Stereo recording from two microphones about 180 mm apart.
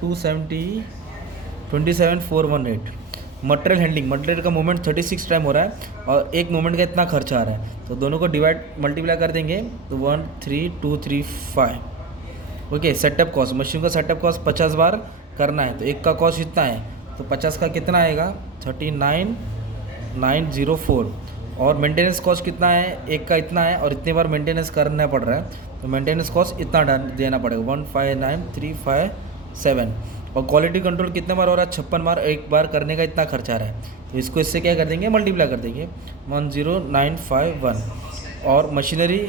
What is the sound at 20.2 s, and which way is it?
A man's voice, 50° right (ahead or behind).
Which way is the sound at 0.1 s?
60° right (ahead or behind).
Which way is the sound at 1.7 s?
55° right (ahead or behind).